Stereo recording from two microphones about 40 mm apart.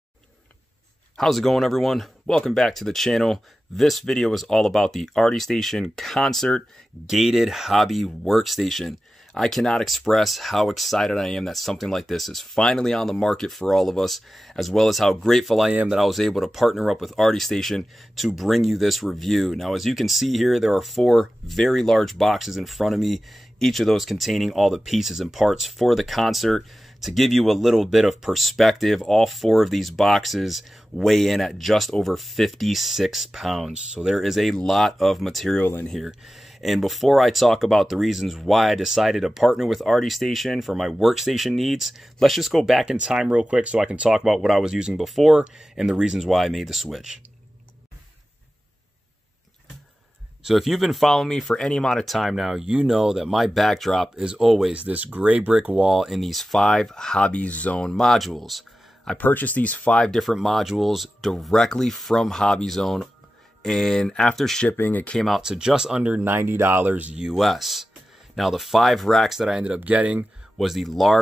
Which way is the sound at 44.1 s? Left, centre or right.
Centre.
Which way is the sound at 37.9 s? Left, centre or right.
Centre.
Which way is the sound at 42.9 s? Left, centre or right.
Right.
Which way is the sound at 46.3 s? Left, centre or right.
Centre.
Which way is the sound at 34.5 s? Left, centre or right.
Centre.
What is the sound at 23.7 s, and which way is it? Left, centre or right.
Speech, centre.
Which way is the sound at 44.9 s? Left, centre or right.
Centre.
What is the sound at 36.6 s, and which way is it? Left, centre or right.
Speech, centre.